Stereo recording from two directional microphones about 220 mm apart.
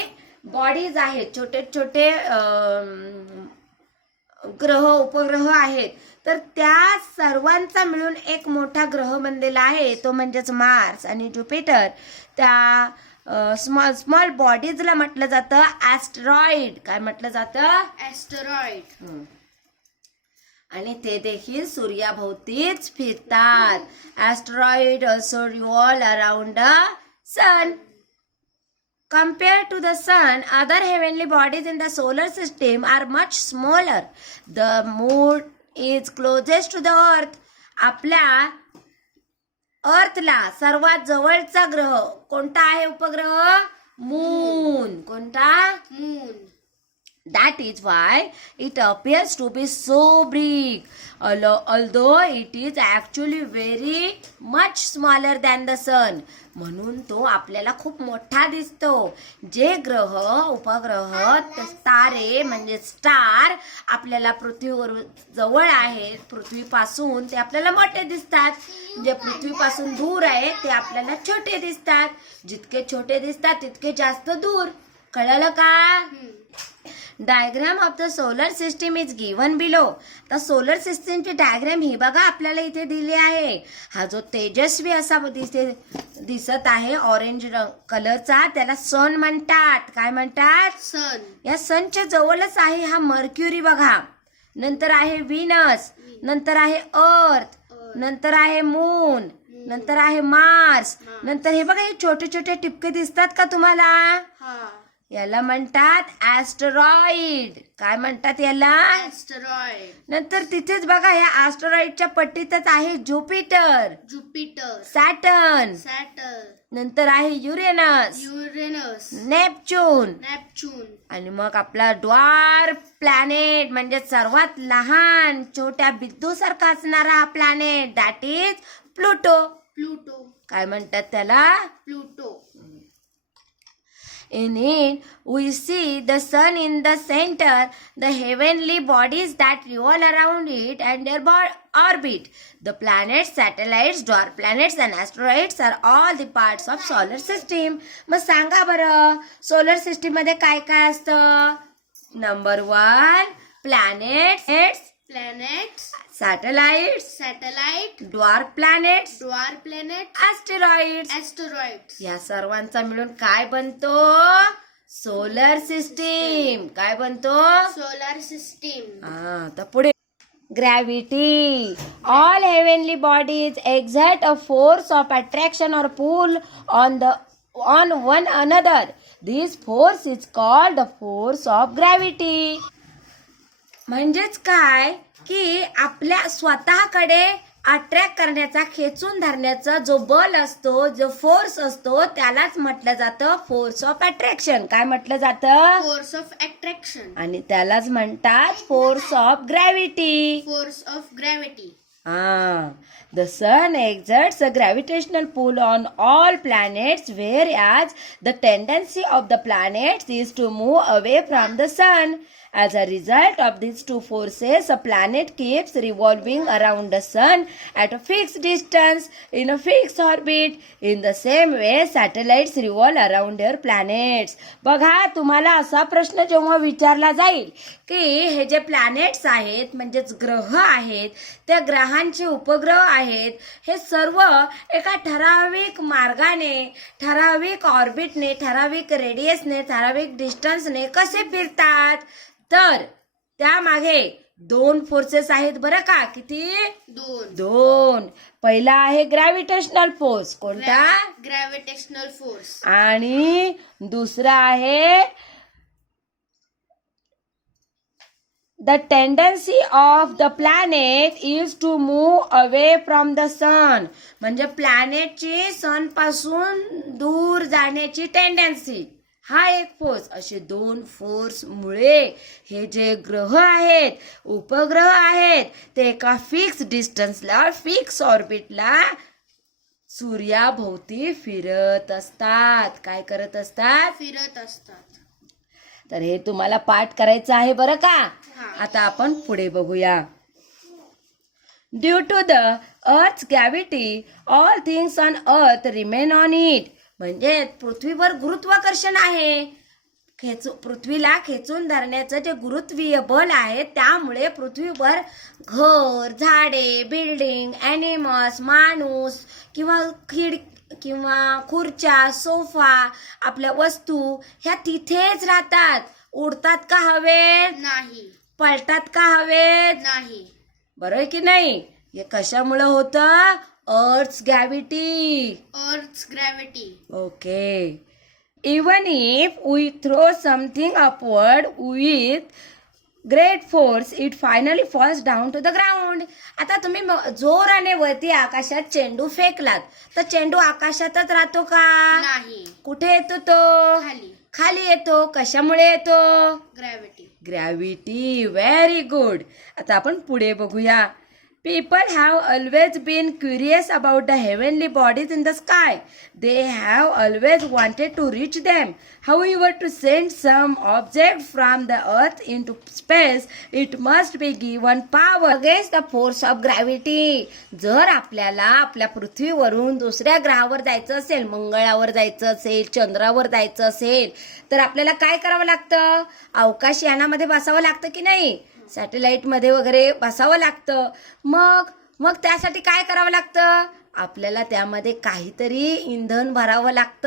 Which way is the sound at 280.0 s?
55° right (ahead or behind).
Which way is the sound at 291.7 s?
35° right (ahead or behind).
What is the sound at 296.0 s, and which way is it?
Speech, 40° right (ahead or behind).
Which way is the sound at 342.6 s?
55° right (ahead or behind).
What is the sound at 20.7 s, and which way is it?
A woman's voice, 55° right (ahead or behind).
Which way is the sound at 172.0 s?
25° right (ahead or behind).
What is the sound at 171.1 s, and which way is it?
Speech, 10° right (ahead or behind).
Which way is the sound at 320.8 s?
55° right (ahead or behind).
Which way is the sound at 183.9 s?
55° right (ahead or behind).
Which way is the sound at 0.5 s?
55° right (ahead or behind).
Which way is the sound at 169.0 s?
60° right (ahead or behind).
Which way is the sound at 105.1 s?
50° right (ahead or behind).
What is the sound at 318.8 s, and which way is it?
Child singing, 55° right (ahead or behind).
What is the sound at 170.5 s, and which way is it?
A child's voice, 40° right (ahead or behind).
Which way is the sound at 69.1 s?
55° right (ahead or behind).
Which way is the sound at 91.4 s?
50° right (ahead or behind).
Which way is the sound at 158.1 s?
55° right (ahead or behind).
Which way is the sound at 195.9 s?
60° left (ahead or behind).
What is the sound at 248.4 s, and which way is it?
A woman's voice, 35° right (ahead or behind).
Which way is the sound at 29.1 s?
55° right (ahead or behind).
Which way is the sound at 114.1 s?
55° left (ahead or behind).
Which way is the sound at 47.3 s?
50° right (ahead or behind).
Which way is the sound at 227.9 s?
50° right (ahead or behind).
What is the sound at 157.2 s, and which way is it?
A woman's voice, 55° left (ahead or behind).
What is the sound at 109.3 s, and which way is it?
A woman's voice, 55° left (ahead or behind).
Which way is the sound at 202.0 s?
50° right (ahead or behind).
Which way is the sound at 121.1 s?
55° right (ahead or behind).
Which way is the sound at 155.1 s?
55° left (ahead or behind).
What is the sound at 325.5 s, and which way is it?
Speech, 55° left (ahead or behind).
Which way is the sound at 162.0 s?
55° right (ahead or behind).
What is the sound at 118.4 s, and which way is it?
Speech, 55° left (ahead or behind).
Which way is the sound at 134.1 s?
55° right (ahead or behind).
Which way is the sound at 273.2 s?
50° right (ahead or behind).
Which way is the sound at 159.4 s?
55° left (ahead or behind).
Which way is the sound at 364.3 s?
45° right (ahead or behind).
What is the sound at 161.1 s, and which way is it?
A woman's voice, 55° left (ahead or behind).